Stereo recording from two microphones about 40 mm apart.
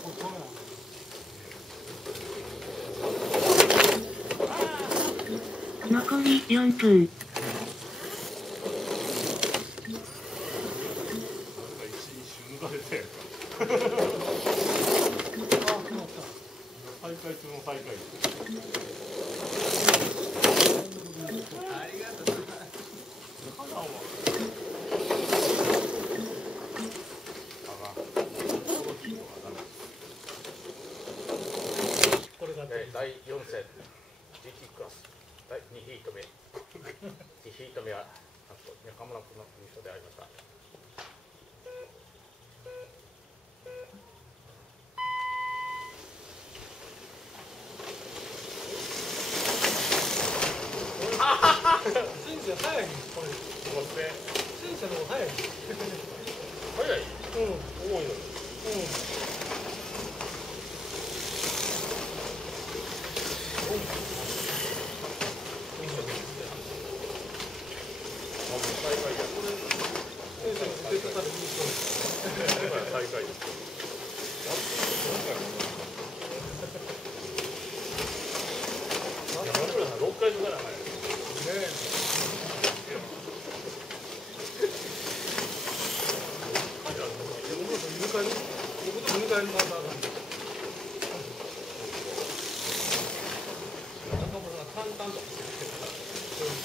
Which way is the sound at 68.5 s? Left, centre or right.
Centre.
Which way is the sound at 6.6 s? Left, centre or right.
Centre.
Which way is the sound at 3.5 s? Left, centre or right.
Centre.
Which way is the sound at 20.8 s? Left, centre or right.
Right.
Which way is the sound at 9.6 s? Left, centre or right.
Centre.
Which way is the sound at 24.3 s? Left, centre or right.
Centre.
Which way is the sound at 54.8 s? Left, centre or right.
Centre.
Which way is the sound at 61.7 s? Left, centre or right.
Left.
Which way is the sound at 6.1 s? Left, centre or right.
Centre.